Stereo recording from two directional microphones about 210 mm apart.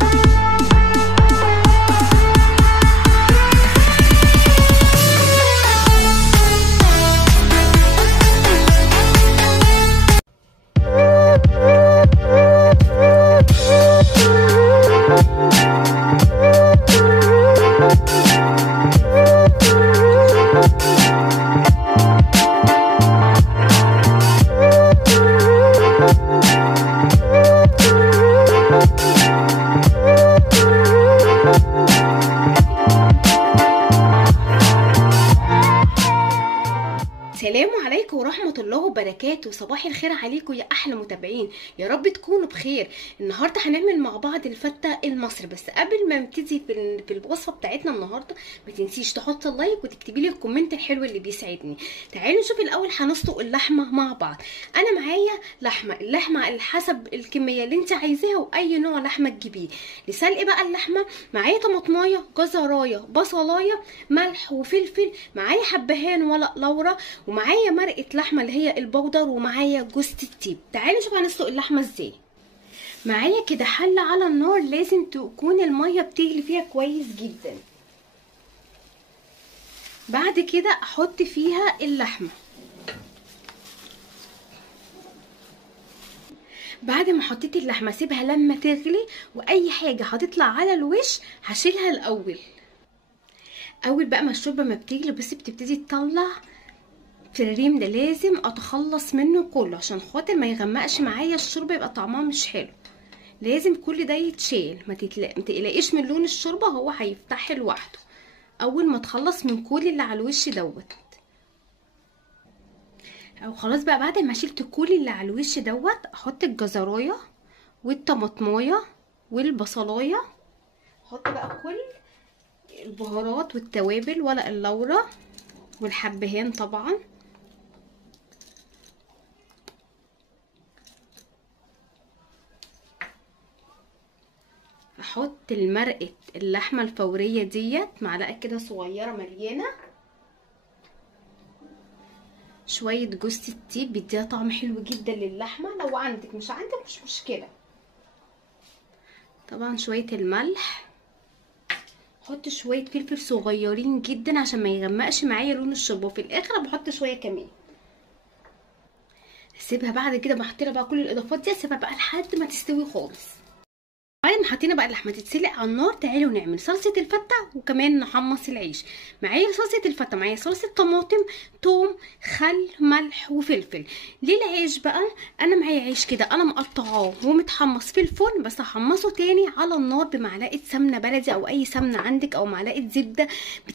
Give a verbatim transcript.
السلام عليكم ورحمة الله وبركاته. صباح الخير عليكم يا احلى متابعين، يا رب تكونوا بخير. النهارده هنعمل مع بعض الفته المصري، بس قبل ما نبتدي في الوصفه بتاعتنا النهارده ما تنسيش تحط اللايك وتكتبي لي الكومنت الحلو اللي بيساعدني. تعالوا نشوف الاول هنسلق اللحمه مع بعض. انا معايا لحمه، اللحمه على حسب الكميه اللي انت عايزاها واي نوع لحمه تجيبيه. لسلق بقى اللحمه معايا طماطمايه، جزرايه، بصلايه، ملح وفلفل، معايا حبهان ورق لورا، ومعايا مرقه لحمه اللي هي البودر، ومعايا جوز الطيب. تعالوا نشوف هنسلق اللحمه ازاي. معايا كده حله على النار، لازم تكون الميه بتغلي فيها كويس جدا. بعد كده احط فيها اللحمه. بعد ما حطيت اللحمه سيبها لما تغلي، واي حاجه هتطلع على الوش هشيلها الاول. اول بقى ما الشوربه ما بتغلي بصي بتبتدي تطلع فريم، ده لازم اتخلص منه كله عشان خاطر ما يغمقش معايا الشوربه يبقى طعمها مش حلو. لازم كل ده يتشال، ما تقلقيش من لون الشوربه، هو هيفتح لوحده اول ما تخلص من كل اللي على الوش دوت. او خلاص بقى بعد ما شلت كل اللي على الوش دوت احط الجزرايه والطماطمايه والبصلايه، احط بقى كل البهارات والتوابل، ورق اللورا والحبهان طبعا، احط المرقه اللحمه الفوريه ديت معلقه كده صغيره مليانه، شويه جوز الطيب بيديها طعم حلو جدا للحمه، لو عندك مش عندك مش مشكله. طبعا شويه الملح، احط شويه فلفل صغيرين جدا عشان ما يغمقش معايا لون الشوربه، وفي الاخر بحط شويه كمان. اسيبها بعد كده ما احط لها بقى كل الاضافات دي، اسيبها بقى لحد ما تستوي خالص. بعد ما حطينا بقى اللحمه تتسلق على النار، تعالوا نعمل صلصه الفته وكمان نحمص العيش. معايا صلصه الفته معايا صلصه طماطم، توم، خل، ملح وفلفل. للعيش بقى انا معايا عيش كده انا مقطعاه ومتحمص في الفرن، بس هحمصه تاني على النار بمعلقه سمنه بلدي او اي سمنه عندك او معلقه زبده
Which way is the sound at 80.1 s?
45° right (ahead or behind).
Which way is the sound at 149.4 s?
50° right (ahead or behind).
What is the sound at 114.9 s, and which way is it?
Speech, 45° right (ahead or behind).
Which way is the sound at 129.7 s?
50° right (ahead or behind).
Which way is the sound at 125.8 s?
50° right (ahead or behind).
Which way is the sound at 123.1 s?
50° right (ahead or behind).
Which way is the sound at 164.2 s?
40° right (ahead or behind).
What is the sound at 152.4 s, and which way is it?
Speech, 35° right (ahead or behind).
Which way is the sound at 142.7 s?
50° right (ahead or behind).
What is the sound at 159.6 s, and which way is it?
Speech, 50° right (ahead or behind).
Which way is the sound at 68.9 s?
50° right (ahead or behind).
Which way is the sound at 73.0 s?
50° right (ahead or behind).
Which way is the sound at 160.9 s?
45° right (ahead or behind).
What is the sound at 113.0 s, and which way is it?
Speech, 45° right (ahead or behind).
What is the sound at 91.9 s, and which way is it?
A woman's voice, 45° right (ahead or behind).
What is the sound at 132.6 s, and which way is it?
Finger snapping, 30° right (ahead or behind).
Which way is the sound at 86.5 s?
45° right (ahead or behind).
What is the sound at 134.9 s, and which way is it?
Speech, 50° right (ahead or behind).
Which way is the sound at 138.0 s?
50° right (ahead or behind).